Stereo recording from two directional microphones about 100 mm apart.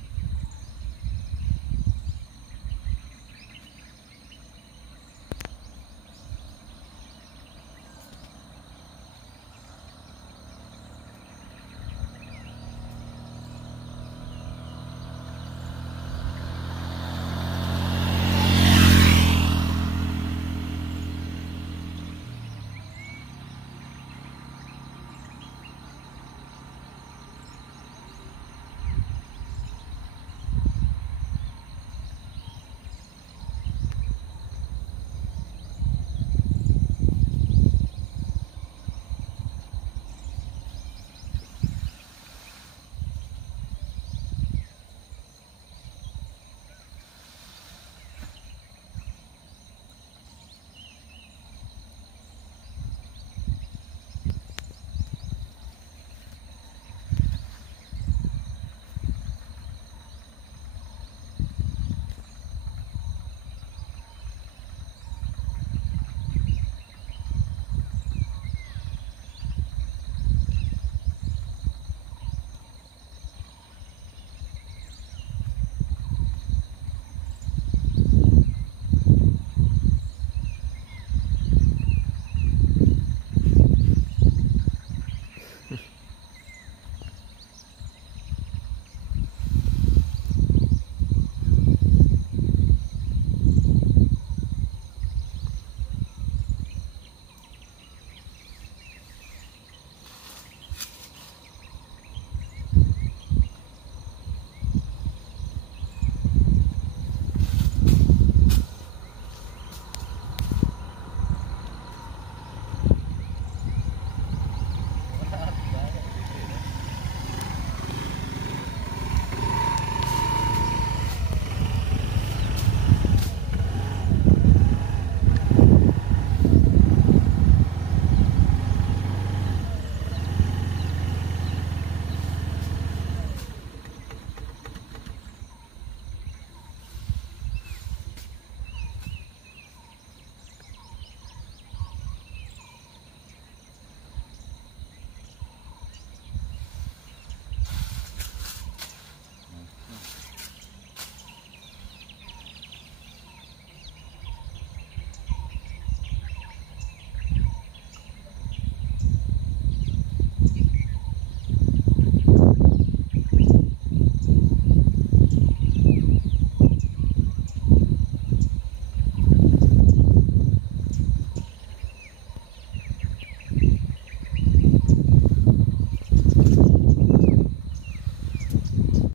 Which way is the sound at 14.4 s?
15° left (ahead or behind).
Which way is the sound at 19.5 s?
40° right (ahead or behind).